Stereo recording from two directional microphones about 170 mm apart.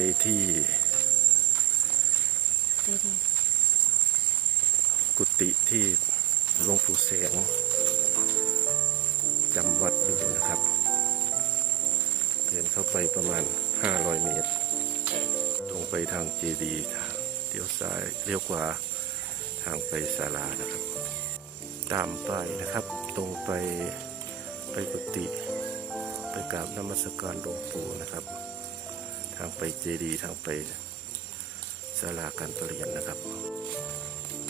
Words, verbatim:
ที่กุฏิที่หลวงปู่เสงจำวัดอยู่นะครับเดินเข้าไปประมาณห้าร้อยเมตรตรงไปทางเจดีย์เลี้ยวซ้ายเลี้ยวขวาทางไปศาลานะครับตามไปนะครับตรงไปไปกุฏิไปกราบนมัสการหลวงปู่นะครับทางไปเจดีย์ทางไปศาลาการประเรียนนะครับ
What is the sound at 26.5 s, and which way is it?
Speech, 15° right (ahead or behind).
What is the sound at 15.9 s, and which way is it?
Speech, 5° right (ahead or behind).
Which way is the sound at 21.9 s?
15° right (ahead or behind).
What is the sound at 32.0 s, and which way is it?
Speech, 15° right (ahead or behind).